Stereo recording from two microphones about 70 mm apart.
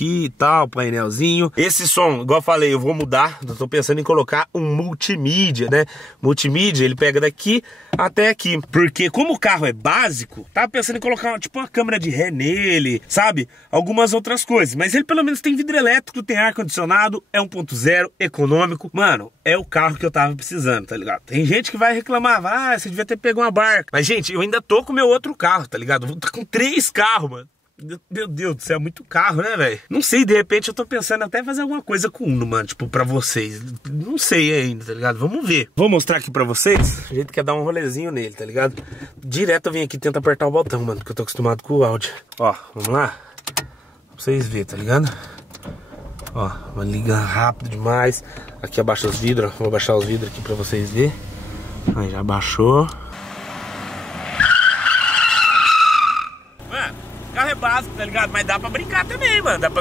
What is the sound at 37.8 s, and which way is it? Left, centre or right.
Speech, left.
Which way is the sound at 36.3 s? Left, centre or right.
Right.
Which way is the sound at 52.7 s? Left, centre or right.
Centre.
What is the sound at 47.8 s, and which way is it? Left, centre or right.
Speech, left.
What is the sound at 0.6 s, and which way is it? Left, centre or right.
Speech, left.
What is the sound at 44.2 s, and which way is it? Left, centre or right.
Speech, centre.